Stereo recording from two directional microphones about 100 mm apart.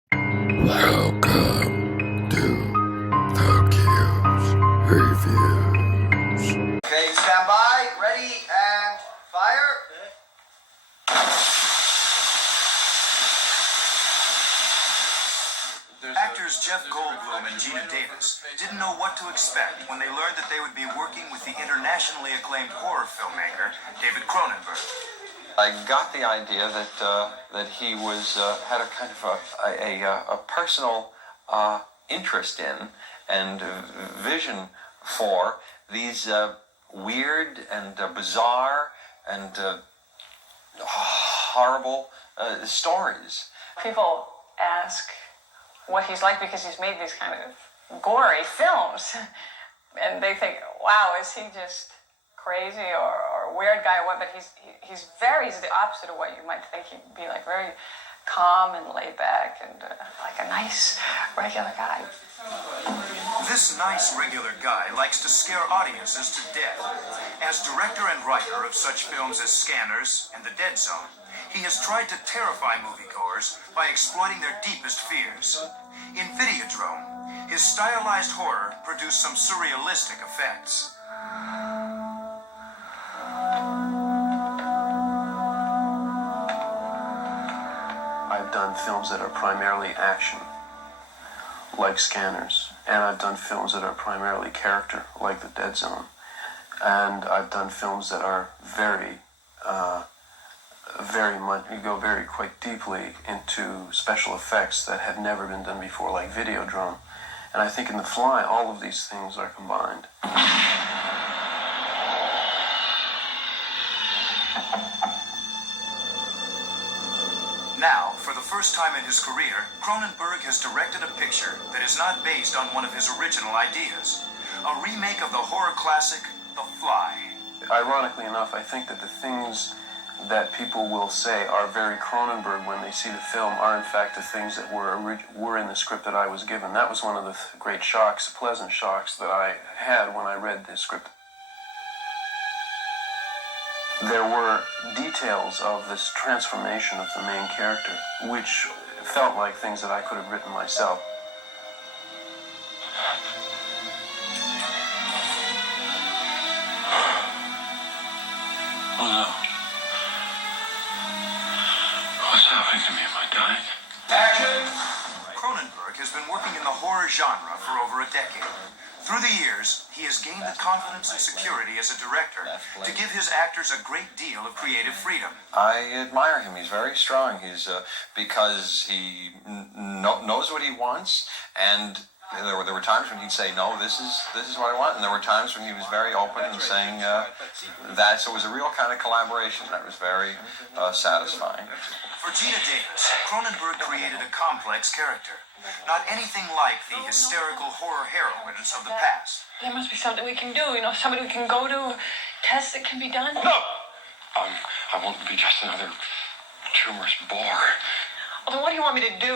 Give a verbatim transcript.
Welcome to the Q's Reviews. Okay, stand by, ready, and fire. Okay. Actors Jeff Goldblum and Geena Davis didn't know what to expect when they learned that they would be working with the internationally acclaimed horror filmmaker, David Cronenberg. I got the idea that uh, that he was uh, had a kind of a a, a, a personal uh, interest in and vision for these uh, weird and uh, bizarre and uh, horrible uh, stories. People ask what he's like because he's made these kind of gory films, and they think, "Wow, is he just crazy or, or weird guy?" What? But he's he, he's very he's the opposite of what you might think he'd be, like very calm and laid back and uh, like a nice regular guy. This nice regular guy likes to scare audiences to death. As director and writer of such films as Scanners and The Dead Zone, he has tried to terrify moviegoers by exploiting their deepest fears. In Videodrome, his stylized horror produced some surrealistic effects. I've done films that are primarily action, like Scanners, and I've done films that are primarily character, like The Dead Zone, and I've done films that are very, uh, very much, you go very quite deeply into special effects that had never been done before, like Videodrome. And I think in The Fly, all of these things are combined. Now, for the first time in his career, Cronenberg has directed a picture that is not based on one of his original ideas. A remake of the horror classic, The Fly. Ironically enough, I think that the things that people will say are very Cronenberg when they see the film are in fact the things that were were in the script that I was given. That was one of the great shocks, pleasant shocks that I had when I read this script. There were details of this transformation of the main character, which felt like things that I could have written myself. Oh no. What's happening to me? Am I dying? Action! Cronenberg has been working in the horror genre for over a decade. Through the years, he has gained the confidence and security as a director to give his actors a great deal of creative freedom. I admire him. He's very strong. He's uh, because he n knows what he wants, and there were there were times when he'd say, "No, this is this is what I want," and there were times when he was very open and saying uh, that. So it was a real kind of collaboration that was very uh, satisfying. For Geena Davis, Cronenberg created a complex character. Not anything like the hysterical horror heroines of the past. There must be something we can do, you know, somebody we can go to, tests that can be done. No! Um, I won't be just another tumorous bore. Well, then what do you want me to do?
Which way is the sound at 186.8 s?
50° left (ahead or behind).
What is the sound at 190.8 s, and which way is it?
Speech, 45° left (ahead or behind).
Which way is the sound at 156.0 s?
50° left (ahead or behind).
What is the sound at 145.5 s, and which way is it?
Speech, 45° left (ahead or behind).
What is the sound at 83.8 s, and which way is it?
Music, 15° left (ahead or behind).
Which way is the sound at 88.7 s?
10° right (ahead or behind).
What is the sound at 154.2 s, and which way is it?
Music, 45° left (ahead or behind).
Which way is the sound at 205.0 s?
15° right (ahead or behind).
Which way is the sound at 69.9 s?
15° right (ahead or behind).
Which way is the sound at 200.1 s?
50° left (ahead or behind).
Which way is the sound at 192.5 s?
15° right (ahead or behind).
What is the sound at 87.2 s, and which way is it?
Music, 10° right (ahead or behind).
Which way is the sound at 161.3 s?
50° left (ahead or behind).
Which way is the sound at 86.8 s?
10° left (ahead or behind).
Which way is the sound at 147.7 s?
10° right (ahead or behind).